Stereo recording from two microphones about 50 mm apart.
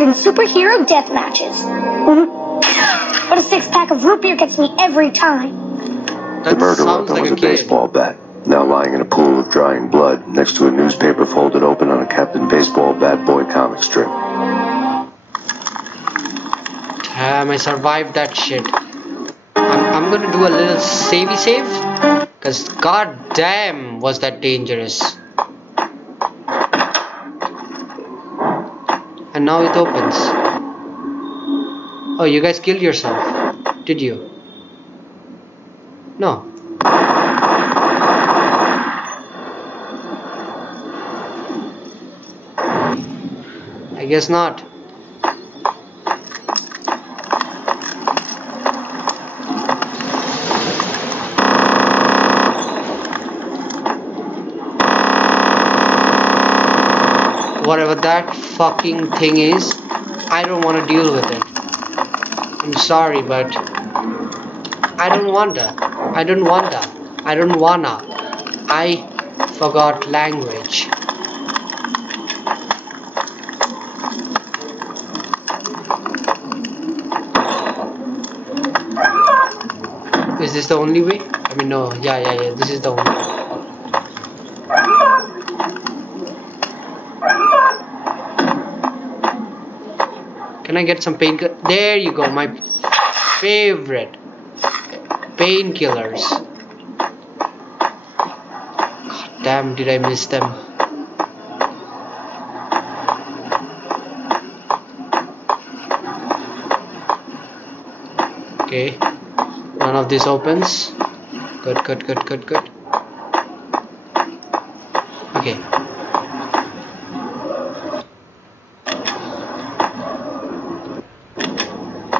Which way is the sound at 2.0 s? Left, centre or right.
Right.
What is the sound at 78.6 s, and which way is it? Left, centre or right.
Bird, right.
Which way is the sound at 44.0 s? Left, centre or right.
Centre.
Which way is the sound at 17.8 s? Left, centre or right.
Centre.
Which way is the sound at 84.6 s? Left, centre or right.
Left.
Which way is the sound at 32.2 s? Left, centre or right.
Centre.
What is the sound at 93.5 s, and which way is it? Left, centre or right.
Speech, centre.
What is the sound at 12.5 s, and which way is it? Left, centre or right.
Speech, right.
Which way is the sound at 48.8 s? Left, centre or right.
Left.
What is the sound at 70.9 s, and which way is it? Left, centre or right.
Typing, right.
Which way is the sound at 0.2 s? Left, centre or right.
Left.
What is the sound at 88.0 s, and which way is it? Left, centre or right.
Printer, right.